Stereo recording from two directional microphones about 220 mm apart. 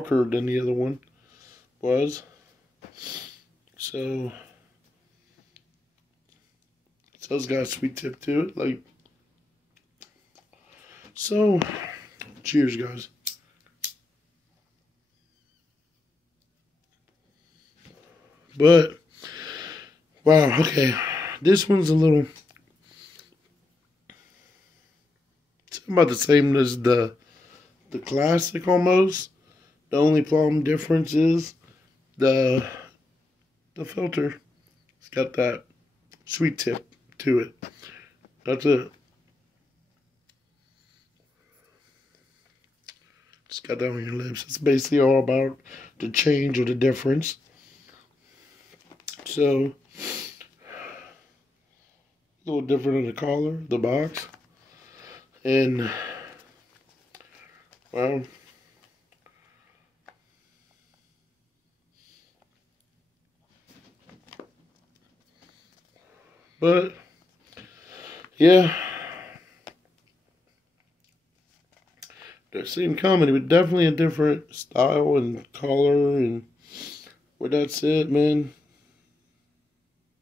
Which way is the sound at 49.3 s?
10° right (ahead or behind).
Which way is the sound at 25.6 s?
15° right (ahead or behind).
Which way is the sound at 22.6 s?
10° right (ahead or behind).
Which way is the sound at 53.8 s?
15° right (ahead or behind).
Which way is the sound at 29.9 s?
15° right (ahead or behind).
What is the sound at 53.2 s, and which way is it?
Speech, centre (ahead or behind).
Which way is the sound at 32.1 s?
15° right (ahead or behind).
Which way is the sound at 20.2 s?
15° right (ahead or behind).